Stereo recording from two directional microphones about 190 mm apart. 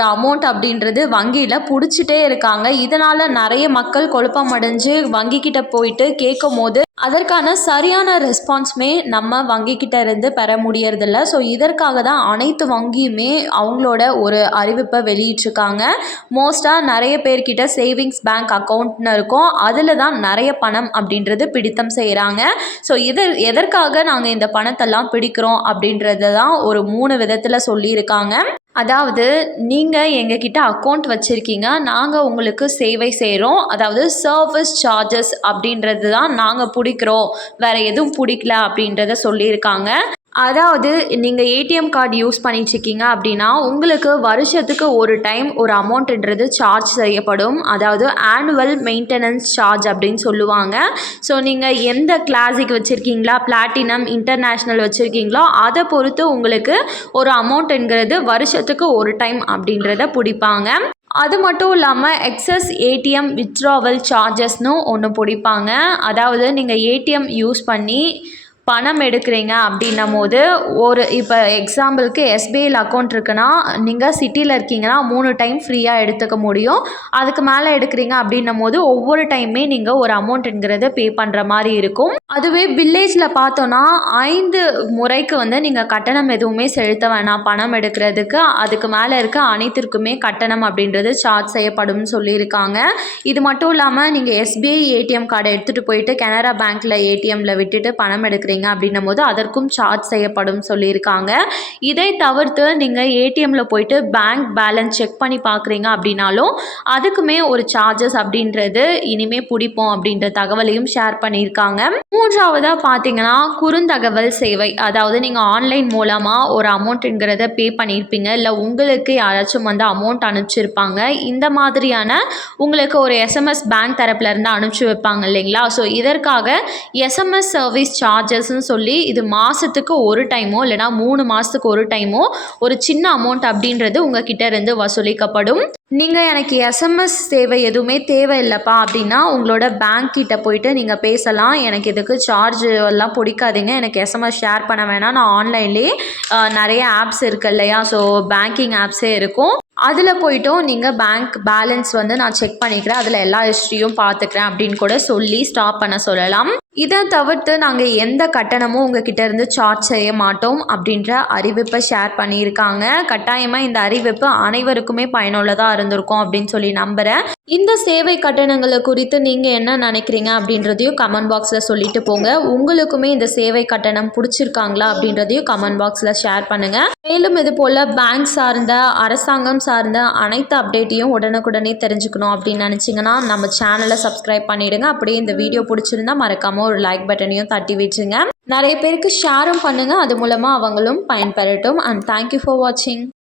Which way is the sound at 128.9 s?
Centre (ahead or behind).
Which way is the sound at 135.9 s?
15° left (ahead or behind).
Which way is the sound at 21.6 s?
15° left (ahead or behind).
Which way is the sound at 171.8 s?
25° left (ahead or behind).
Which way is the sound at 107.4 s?
5° left (ahead or behind).